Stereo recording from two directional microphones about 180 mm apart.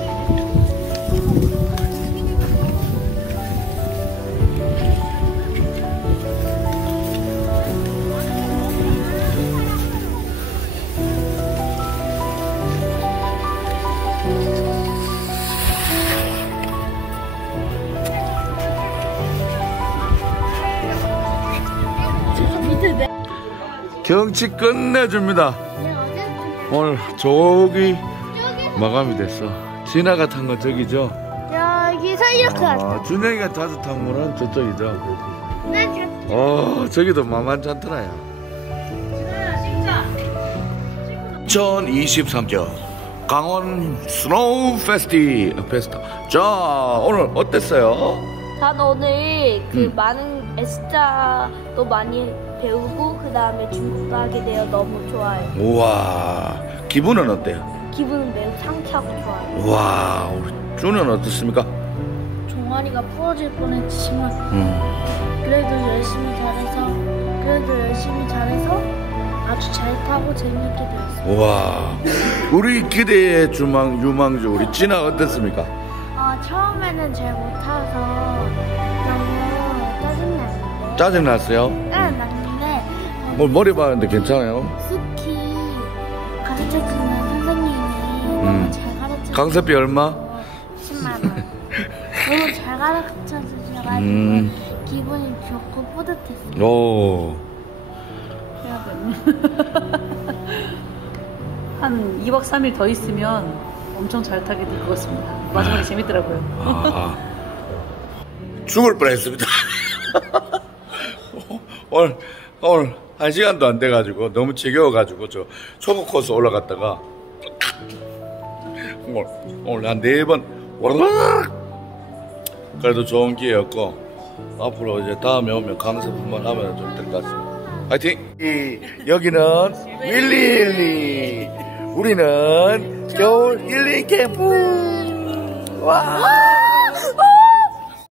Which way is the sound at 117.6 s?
Centre (ahead or behind).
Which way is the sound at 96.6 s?
5° right (ahead or behind).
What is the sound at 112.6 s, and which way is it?
A man's voice, centre (ahead or behind).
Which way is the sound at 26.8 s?
10° right (ahead or behind).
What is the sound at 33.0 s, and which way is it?
Speech, 5° left (ahead or behind).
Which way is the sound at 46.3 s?
Centre (ahead or behind).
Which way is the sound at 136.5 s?
20° right (ahead or behind).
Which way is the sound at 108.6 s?
5° left (ahead or behind).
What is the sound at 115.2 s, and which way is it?
Speech, 5° left (ahead or behind).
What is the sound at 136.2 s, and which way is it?
Speech, 20° right (ahead or behind).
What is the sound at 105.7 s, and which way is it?
Speech, 5° right (ahead or behind).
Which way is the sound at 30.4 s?
15° left (ahead or behind).